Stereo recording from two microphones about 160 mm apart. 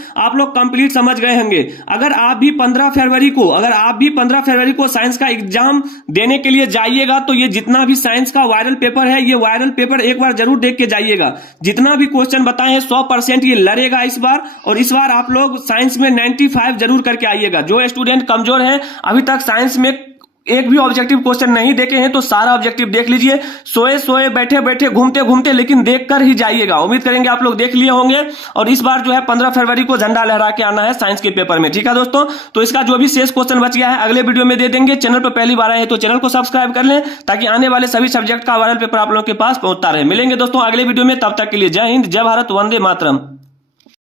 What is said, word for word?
आप लोग कंप्लीट समझ गए होंगे। अगर आप भी पंद्रह फरवरी को अगर आप भी पंद्रह फरवरी को साइंस का एग्जाम देने के लिए जाइएगा तो ये जितना भी साइंस का वायरल पेपर है, ये वायरल पेपर एक बार जरूर देख के जाइएगा। जितना भी क्वेश्चन बताए हैं सौ परसेंट ये लड़ेगा इस बार, और इस बार आप लोग साइंस में पचानवे जरूर करके आइएगा। जो स्टूडेंट कमजोर है, अभी तक साइंस में एक भी ऑब्जेक्टिव क्वेश्चन नहीं देखे हैं तो सारा ऑब्जेक्टिव देख लीजिए। सोए सोए बैठे बैठे घूमते घूमते लेकिन देखकर ही जाइएगा। उम्मीद करेंगे आप लोग देख लिए होंगे, और इस बार जो है पंद्रह फरवरी को झंडा लहरा के आना है साइंस के पेपर में। ठीक है दोस्तों, तो इसका जो भी शेष क्वेश्चन बच गया है अगले वीडियो में दे देंगे। चैनल पर पहली बार आए हैं तो चैनल को सब्सक्राइब कर लें ताकि आने वाले सभी सब्जेक्ट का वायरल पेपर आप लोगों के पास पहुंचता रहे। मिलेंगे दोस्तों अगले वीडियो में, तब तक के लिए जय हिंद, जय भारत, वंदे मातरम।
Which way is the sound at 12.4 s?
50° left (ahead or behind).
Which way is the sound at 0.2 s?
60° left (ahead or behind).